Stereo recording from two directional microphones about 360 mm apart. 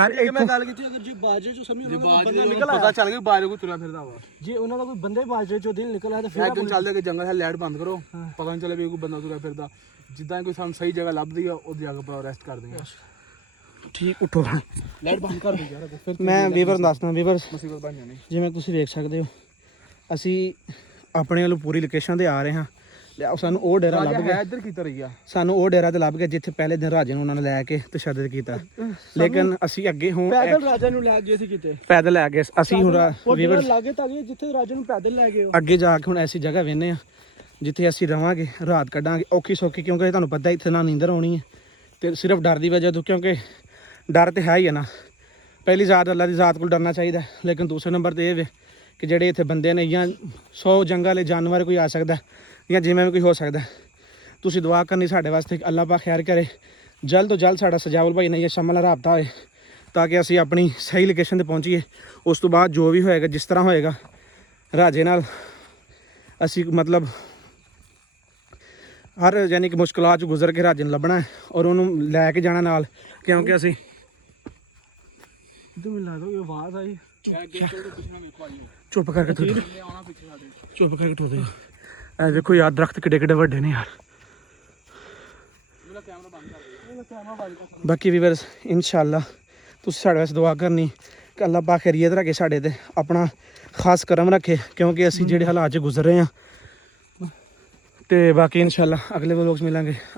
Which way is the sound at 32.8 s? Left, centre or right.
Centre.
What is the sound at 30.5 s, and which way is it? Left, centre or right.
Speech, centre.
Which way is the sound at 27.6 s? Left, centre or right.
Centre.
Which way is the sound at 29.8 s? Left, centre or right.
Left.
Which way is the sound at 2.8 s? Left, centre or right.
Centre.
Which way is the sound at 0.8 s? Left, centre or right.
Centre.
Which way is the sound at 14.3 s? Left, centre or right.
Centre.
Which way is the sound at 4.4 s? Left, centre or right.
Centre.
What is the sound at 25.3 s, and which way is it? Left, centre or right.
A man's voice, left.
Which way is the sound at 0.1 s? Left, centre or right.
Centre.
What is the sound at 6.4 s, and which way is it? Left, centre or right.
Speech, centre.